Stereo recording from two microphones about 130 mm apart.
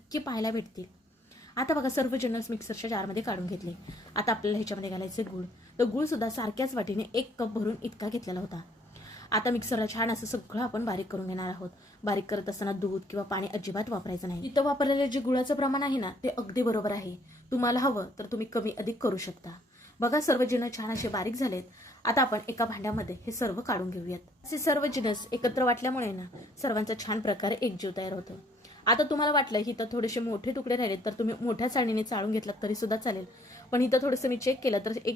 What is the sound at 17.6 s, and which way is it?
A woman's voice, 25° left (ahead or behind).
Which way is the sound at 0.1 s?
30° left (ahead or behind).